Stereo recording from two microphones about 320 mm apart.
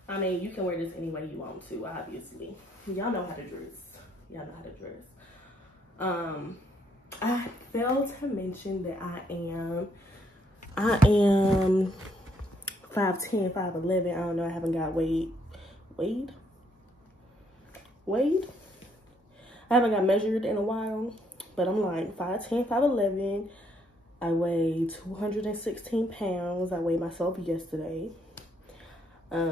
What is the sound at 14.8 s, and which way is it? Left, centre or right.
Speech, centre.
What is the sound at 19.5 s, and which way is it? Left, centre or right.
Speech, centre.